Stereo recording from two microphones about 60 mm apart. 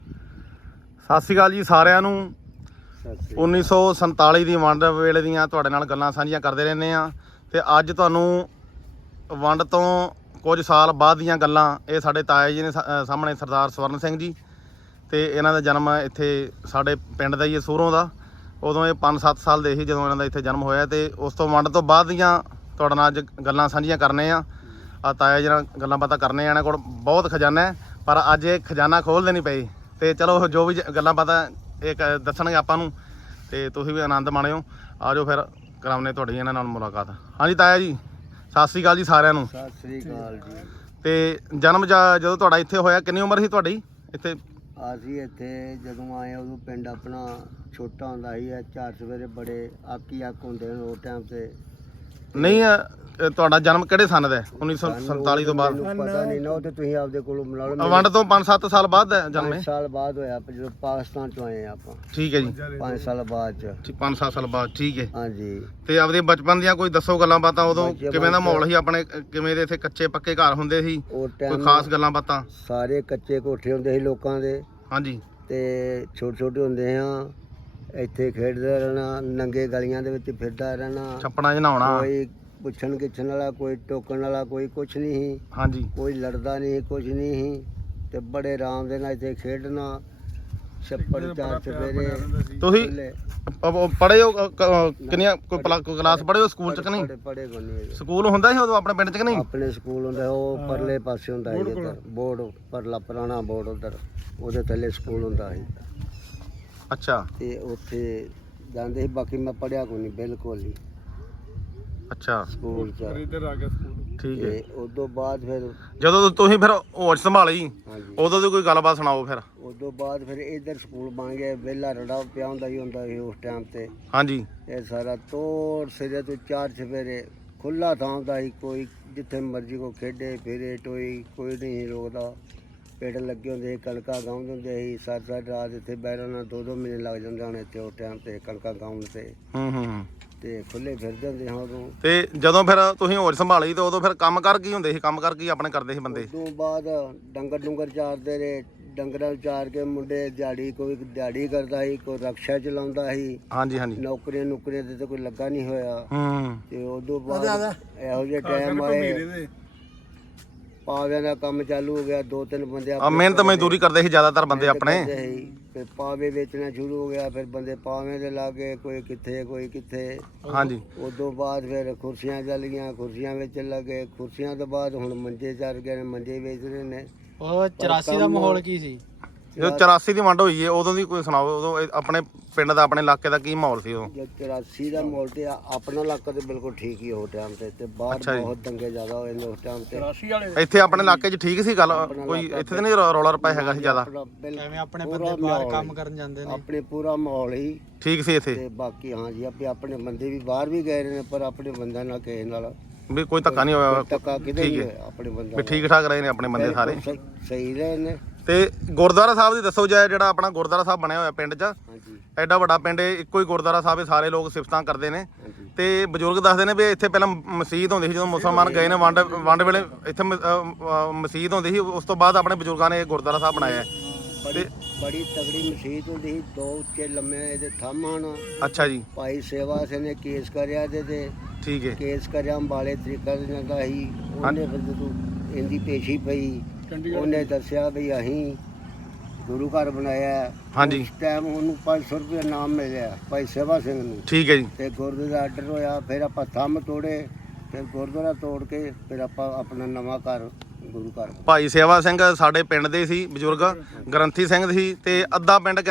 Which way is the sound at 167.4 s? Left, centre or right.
Centre.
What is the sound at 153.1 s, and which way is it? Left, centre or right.
Speech, centre.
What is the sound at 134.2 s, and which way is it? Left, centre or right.
Speech, right.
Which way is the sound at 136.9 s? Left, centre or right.
Left.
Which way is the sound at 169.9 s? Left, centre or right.
Right.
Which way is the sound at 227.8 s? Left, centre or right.
Centre.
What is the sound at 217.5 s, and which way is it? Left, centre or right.
A man's voice, right.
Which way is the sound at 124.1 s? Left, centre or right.
Centre.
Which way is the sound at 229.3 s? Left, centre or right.
Centre.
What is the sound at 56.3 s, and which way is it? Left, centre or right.
Speech, centre.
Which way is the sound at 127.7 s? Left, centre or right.
Left.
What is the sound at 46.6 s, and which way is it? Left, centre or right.
Speech, centre.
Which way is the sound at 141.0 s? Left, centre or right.
Centre.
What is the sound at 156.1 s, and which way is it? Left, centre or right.
Speech, centre.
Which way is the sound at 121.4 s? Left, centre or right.
Left.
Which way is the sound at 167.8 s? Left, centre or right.
Right.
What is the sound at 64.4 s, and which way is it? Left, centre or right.
Speech, centre.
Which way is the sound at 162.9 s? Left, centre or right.
Centre.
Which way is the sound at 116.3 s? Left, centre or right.
Centre.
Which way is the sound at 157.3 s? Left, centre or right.
Right.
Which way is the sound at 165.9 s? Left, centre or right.
Right.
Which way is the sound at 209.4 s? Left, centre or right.
Centre.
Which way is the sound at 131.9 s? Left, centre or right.
Right.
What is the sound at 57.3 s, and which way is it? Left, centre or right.
Speech, centre.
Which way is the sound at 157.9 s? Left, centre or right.
Right.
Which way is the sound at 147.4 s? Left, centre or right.
Centre.